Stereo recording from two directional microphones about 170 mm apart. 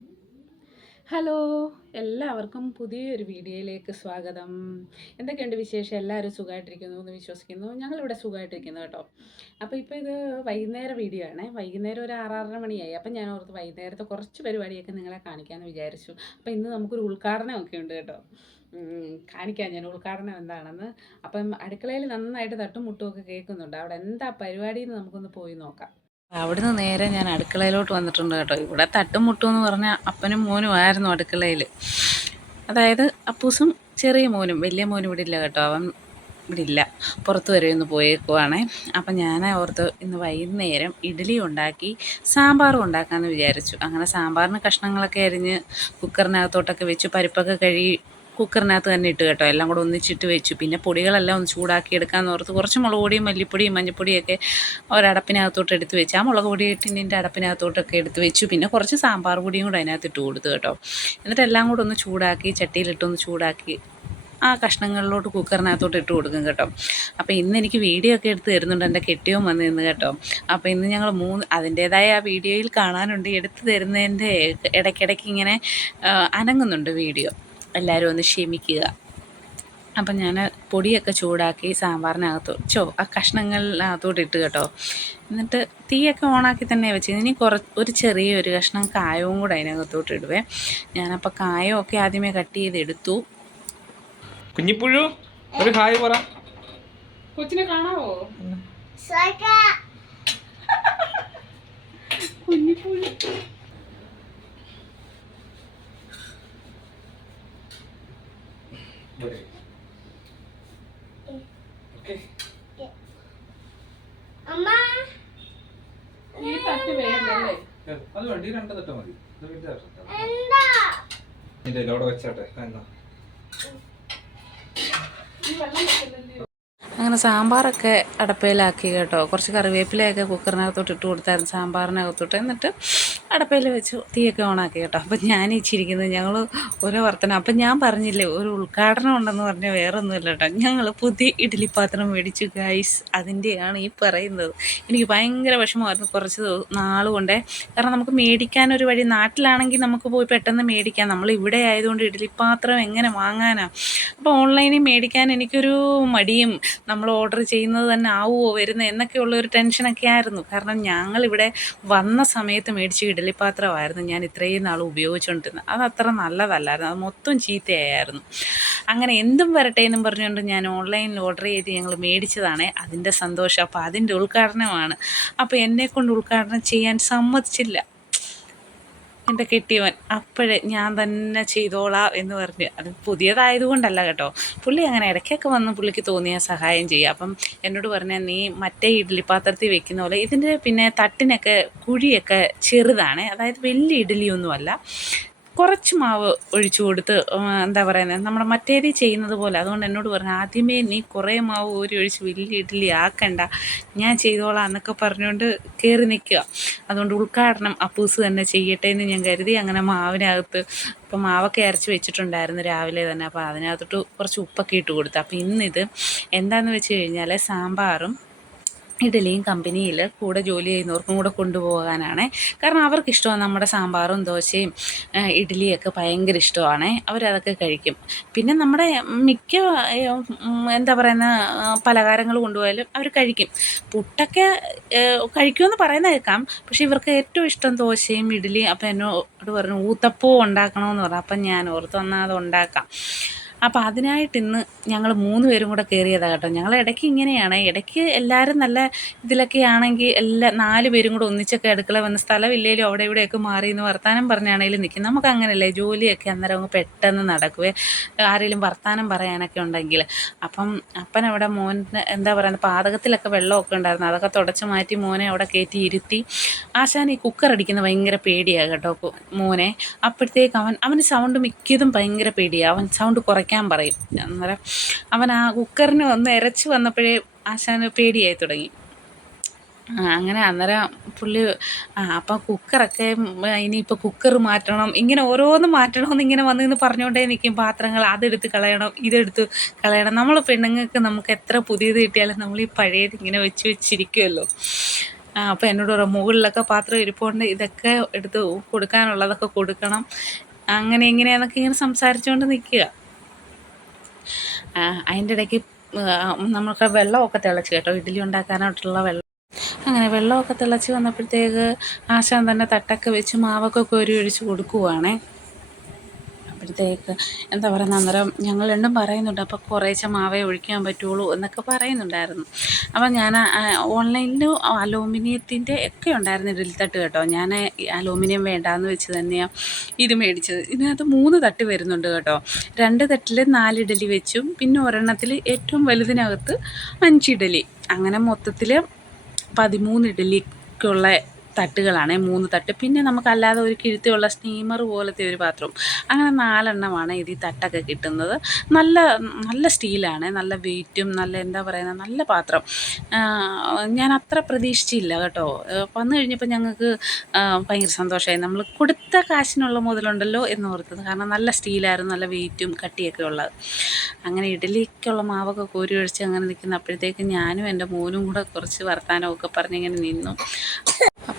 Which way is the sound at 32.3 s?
10° right (ahead or behind).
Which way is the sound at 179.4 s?
10° right (ahead or behind).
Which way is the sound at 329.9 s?
5° right (ahead or behind).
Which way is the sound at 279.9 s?
15° right (ahead or behind).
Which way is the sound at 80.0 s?
10° right (ahead or behind).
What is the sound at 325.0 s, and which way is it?
Speech, centre (ahead or behind).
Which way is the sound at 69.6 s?
15° right (ahead or behind).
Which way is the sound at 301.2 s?
10° right (ahead or behind).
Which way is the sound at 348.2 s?
Centre (ahead or behind).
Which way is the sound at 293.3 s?
10° right (ahead or behind).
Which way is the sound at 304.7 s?
10° right (ahead or behind).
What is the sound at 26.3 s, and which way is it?
Speech, 10° right (ahead or behind).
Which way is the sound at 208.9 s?
10° right (ahead or behind).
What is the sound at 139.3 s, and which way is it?
Speech, 10° right (ahead or behind).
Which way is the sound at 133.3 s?
15° right (ahead or behind).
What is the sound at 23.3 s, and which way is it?
Speech, 5° left (ahead or behind).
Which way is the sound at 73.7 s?
50° left (ahead or behind).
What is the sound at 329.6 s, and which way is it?
Speech, 10° left (ahead or behind).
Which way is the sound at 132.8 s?
Centre (ahead or behind).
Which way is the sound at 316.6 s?
20° right (ahead or behind).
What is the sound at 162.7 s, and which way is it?
A woman's voice, 5° right (ahead or behind).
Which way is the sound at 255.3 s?
15° right (ahead or behind).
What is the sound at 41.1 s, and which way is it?
Speech, 10° right (ahead or behind).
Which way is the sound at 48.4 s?
15° right (ahead or behind).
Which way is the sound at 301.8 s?
5° right (ahead or behind).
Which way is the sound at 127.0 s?
20° right (ahead or behind).